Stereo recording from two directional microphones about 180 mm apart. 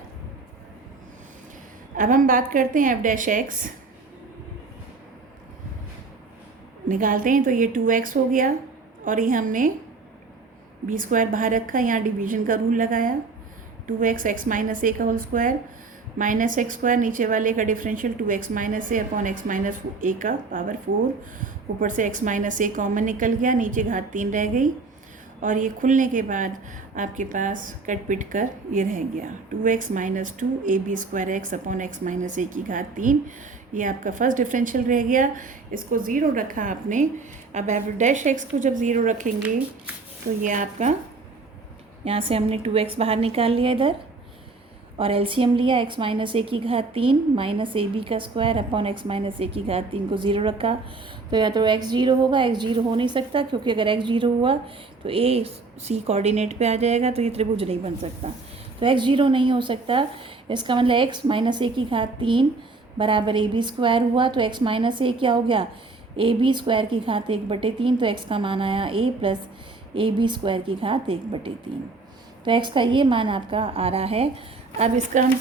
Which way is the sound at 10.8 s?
50° right (ahead or behind).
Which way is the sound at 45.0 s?
30° right (ahead or behind).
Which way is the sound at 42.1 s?
30° right (ahead or behind).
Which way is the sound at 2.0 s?
50° right (ahead or behind).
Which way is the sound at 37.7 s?
40° right (ahead or behind).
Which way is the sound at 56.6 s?
35° right (ahead or behind).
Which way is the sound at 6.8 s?
50° right (ahead or behind).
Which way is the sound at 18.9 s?
45° right (ahead or behind).